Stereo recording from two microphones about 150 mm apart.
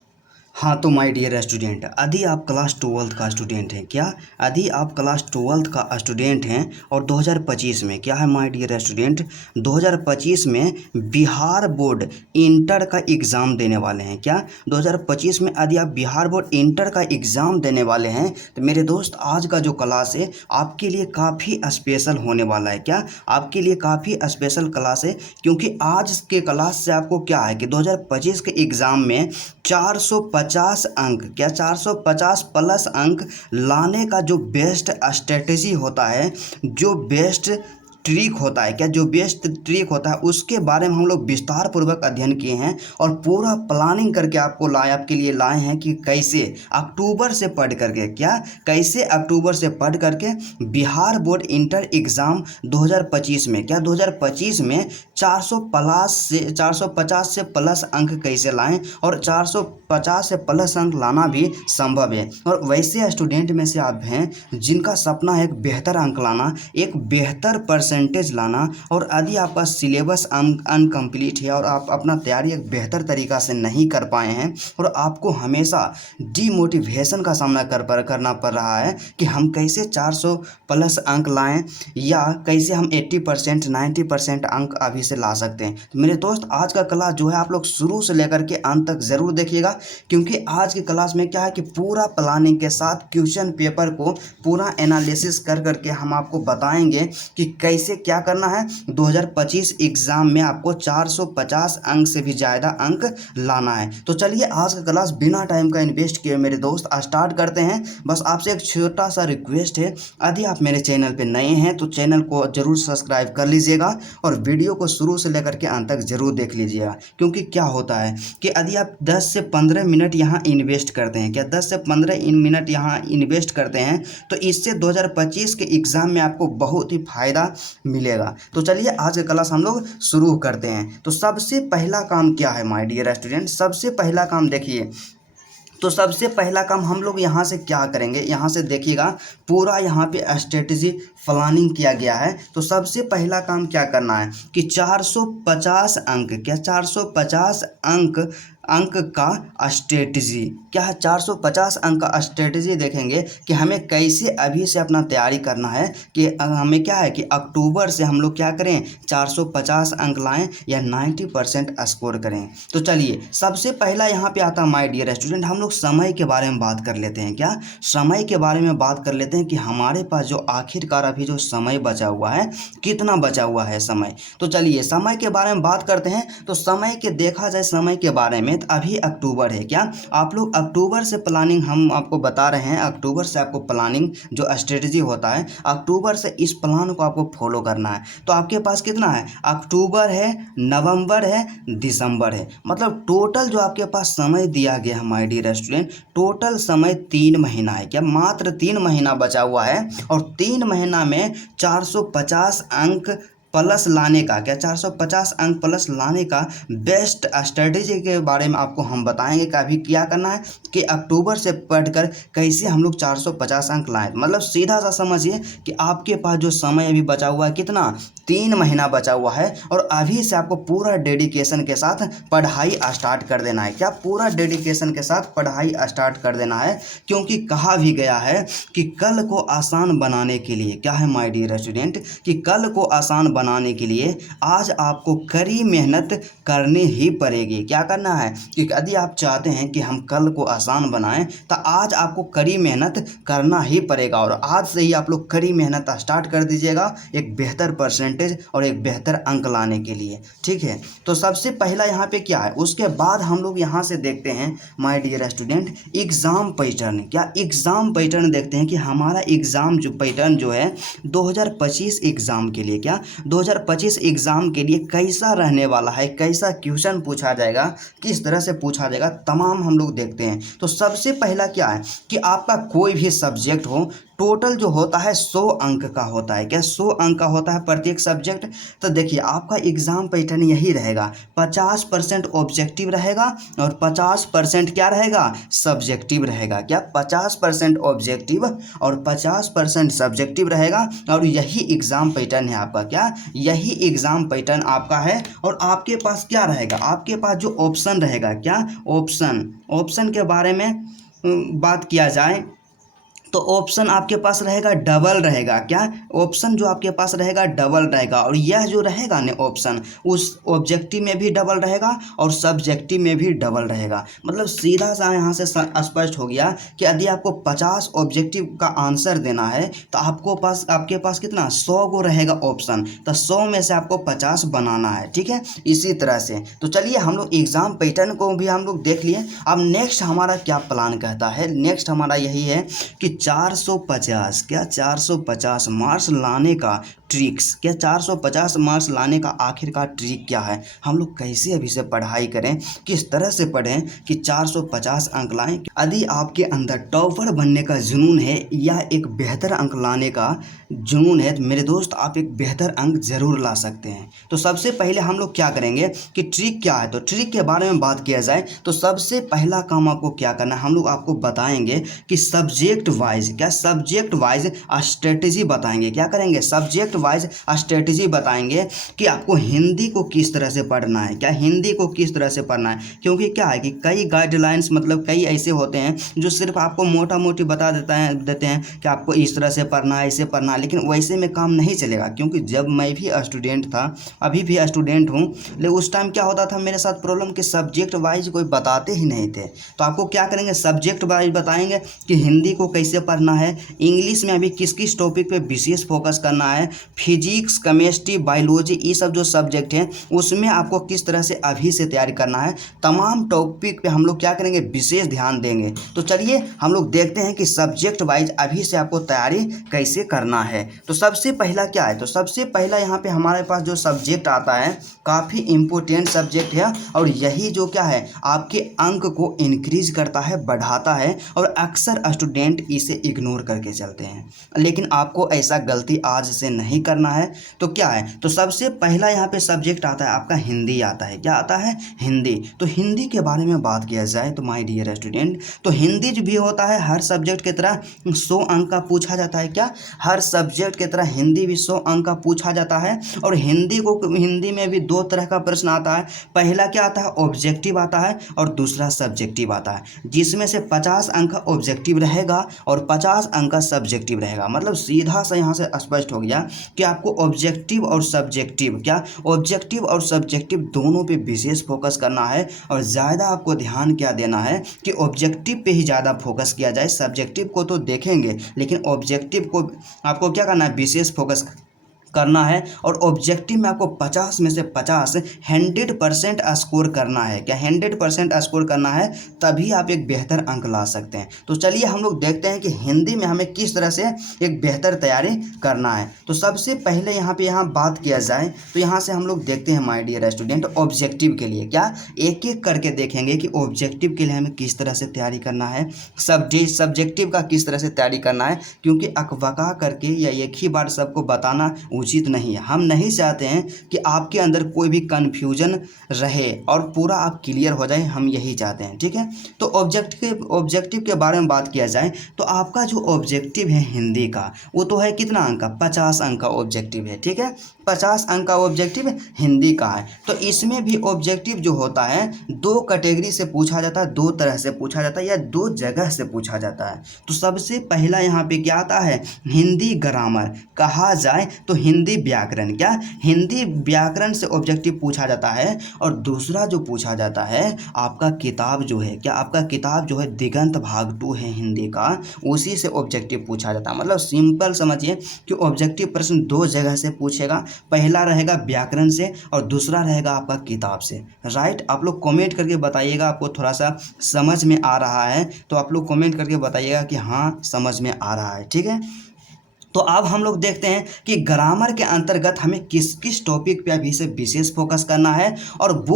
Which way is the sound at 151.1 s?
25° right (ahead or behind).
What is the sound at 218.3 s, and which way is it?
Speech, 20° right (ahead or behind).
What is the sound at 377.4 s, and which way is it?
Speech, 50° right (ahead or behind).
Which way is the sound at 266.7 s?
10° right (ahead or behind).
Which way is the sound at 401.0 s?
40° right (ahead or behind).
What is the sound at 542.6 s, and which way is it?
Speech, 25° right (ahead or behind).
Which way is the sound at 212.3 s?
35° right (ahead or behind).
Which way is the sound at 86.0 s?
40° right (ahead or behind).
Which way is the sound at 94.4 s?
20° right (ahead or behind).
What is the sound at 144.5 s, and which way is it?
Speech, 50° right (ahead or behind).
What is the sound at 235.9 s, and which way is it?
Speech, 45° right (ahead or behind).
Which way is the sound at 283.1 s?
35° right (ahead or behind).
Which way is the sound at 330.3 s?
30° right (ahead or behind).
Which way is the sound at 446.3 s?
50° right (ahead or behind).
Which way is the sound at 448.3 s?
45° right (ahead or behind).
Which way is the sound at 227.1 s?
40° right (ahead or behind).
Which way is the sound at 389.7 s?
40° right (ahead or behind).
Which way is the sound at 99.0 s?
35° right (ahead or behind).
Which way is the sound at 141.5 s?
25° right (ahead or behind).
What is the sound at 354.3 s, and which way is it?
Speech, 40° right (ahead or behind).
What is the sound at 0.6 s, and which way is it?
Speech, 30° right (ahead or behind).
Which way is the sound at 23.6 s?
45° right (ahead or behind).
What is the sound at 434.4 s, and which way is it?
Speech, 40° right (ahead or behind).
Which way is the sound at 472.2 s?
35° right (ahead or behind).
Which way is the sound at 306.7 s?
45° right (ahead or behind).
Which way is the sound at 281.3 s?
45° right (ahead or behind).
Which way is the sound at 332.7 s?
50° right (ahead or behind).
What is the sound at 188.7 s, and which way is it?
Speech, 40° right (ahead or behind).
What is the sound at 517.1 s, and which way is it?
Speech, 15° right (ahead or behind).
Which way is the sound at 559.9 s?
45° right (ahead or behind).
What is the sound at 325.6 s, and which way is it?
Speech, 25° right (ahead or behind).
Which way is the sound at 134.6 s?
5° right (ahead or behind).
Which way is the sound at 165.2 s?
50° right (ahead or behind).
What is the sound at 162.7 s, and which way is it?
Speech, 40° right (ahead or behind).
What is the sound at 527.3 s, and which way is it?
Speech, 45° right (ahead or behind).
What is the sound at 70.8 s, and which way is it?
Speech, 45° right (ahead or behind).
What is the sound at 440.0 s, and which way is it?
Speech, 20° right (ahead or behind).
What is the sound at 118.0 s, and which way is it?
Speech, 45° right (ahead or behind).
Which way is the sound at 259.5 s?
50° right (ahead or behind).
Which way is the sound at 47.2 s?
50° right (ahead or behind).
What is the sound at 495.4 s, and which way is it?
Speech, 35° right (ahead or behind).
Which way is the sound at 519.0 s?
30° right (ahead or behind).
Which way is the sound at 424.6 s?
35° right (ahead or behind).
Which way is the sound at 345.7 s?
25° right (ahead or behind).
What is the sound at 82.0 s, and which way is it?
Speech, 35° right (ahead or behind).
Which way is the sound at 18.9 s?
35° right (ahead or behind).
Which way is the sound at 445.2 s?
30° right (ahead or behind).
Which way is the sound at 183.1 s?
40° right (ahead or behind).